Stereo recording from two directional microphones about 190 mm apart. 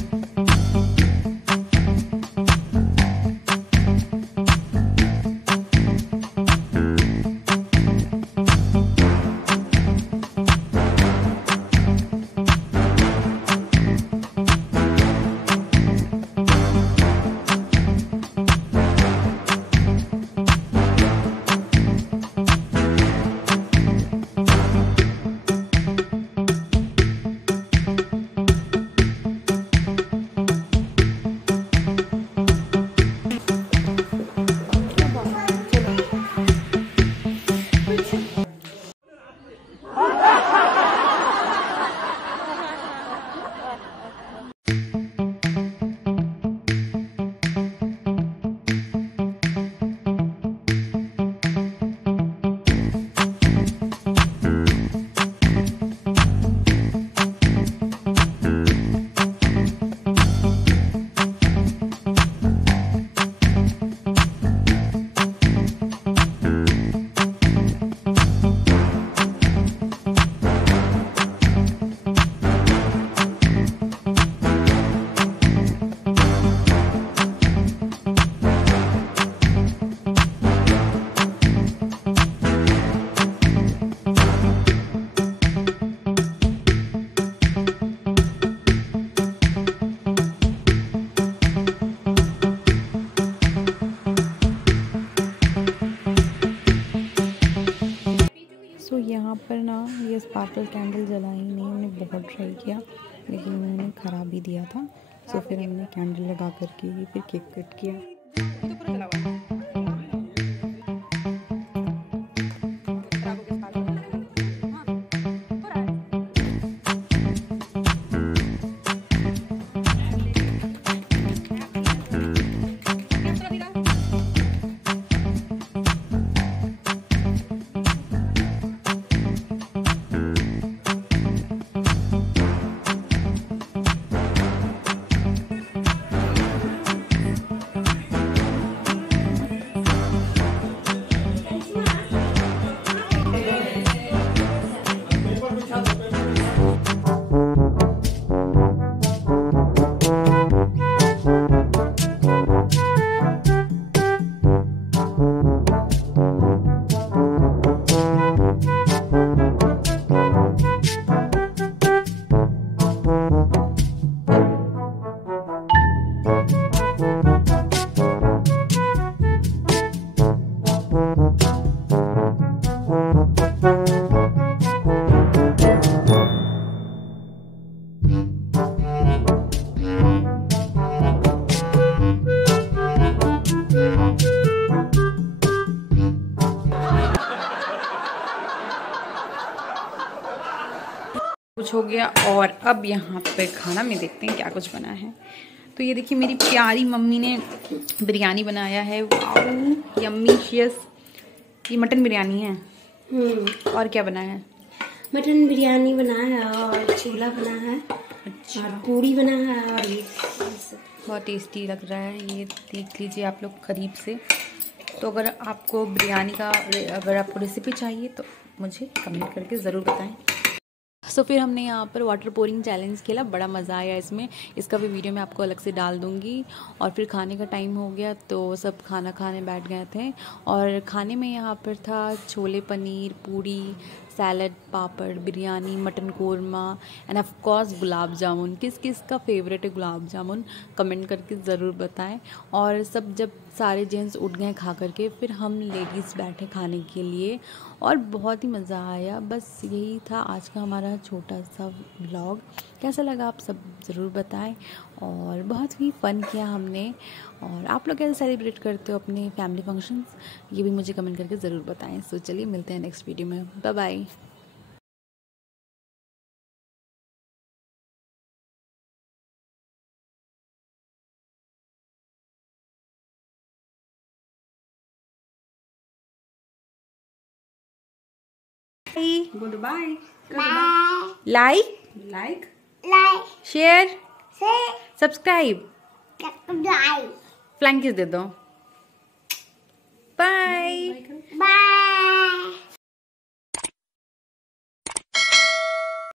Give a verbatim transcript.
यहाँ पर ना ये स्पार्कल कैंडल जलाई नहीं, हमने बहुत ट्राई किया लेकिन उन्होंने ख़राब ही दिया था। सो फिर हमने कैंडल लगा करके फिर केक कट किया। कुछ हो गया और अब यहाँ पे खाना में देखते हैं क्या कुछ बना है। तो ये देखिए मेरी प्यारी मम्मी ने बिरयानी बनाया है। Wow yummy शियस। ये मटन बिरयानी है। और क्या बना है? मटन बिरयानी बना है और छोला बना है। अच्छा। और पूरी बना है और ये बहुत टेस्टी लग रहा है। ये देख लीजिए आप लोग करीब से। तो अगर आपको बिरयानी का अगर आपको रेसिपी चाहिए तो मुझे कमेंट करके ज़रूर बताएं। सो so, फिर हमने यहाँ पर वाटर पोरिंग चैलेंज खेला, बड़ा मज़ा आया इसमें। इसका भी वीडियो मैं आपको अलग से डाल दूँगी। और फिर खाने का टाइम हो गया तो सब खाना खाने बैठ गए थे। और खाने में यहाँ पर था छोले पनीर, पूरी, salad, papad, biryani, mutton korma end of course gulab jamun. किस किस का फेवरेट है गुलाब जामुन कमेंट करके ज़रूर बताएं। और सब जब सारे जेंट्स उठ गए खा करके फिर हम लेडीज़ बैठे खाने के लिए और बहुत ही मज़ा आया। बस यही था आज का हमारा छोटा सा व्लॉग। कैसा लगा आप सब ज़रूर बताएं। और बहुत ही फ़न किया हमने। और आप लोग कैसे सेलिब्रेट करते हो अपने फैमिली फंक्शंस ये भी मुझे कमेंट करके ज़रूर बताएं। सो चलिए मिलते हैं नेक्स्ट वीडियो में। Bye bye. Goodbye. Bye. Like. Like. Like. Share. Share. Subscribe. Subscribe. Flying kiss दे दो. Bye. Bye.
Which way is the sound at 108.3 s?
Centre (ahead or behind).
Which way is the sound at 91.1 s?
Centre (ahead or behind).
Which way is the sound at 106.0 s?
40° left (ahead or behind).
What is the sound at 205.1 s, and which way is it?
A woman's voice, 65° right (ahead or behind).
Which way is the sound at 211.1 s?
Centre (ahead or behind).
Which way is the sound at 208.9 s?
55° right (ahead or behind).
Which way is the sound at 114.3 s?
Centre (ahead or behind).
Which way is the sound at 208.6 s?
45° right (ahead or behind).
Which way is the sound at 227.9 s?
40° left (ahead or behind).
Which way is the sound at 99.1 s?
40° left (ahead or behind).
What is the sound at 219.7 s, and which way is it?
Speech, 5° right (ahead or behind).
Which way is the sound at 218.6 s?
15° right (ahead or behind).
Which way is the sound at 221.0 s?
35° left (ahead or behind).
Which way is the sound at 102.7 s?
40° left (ahead or behind).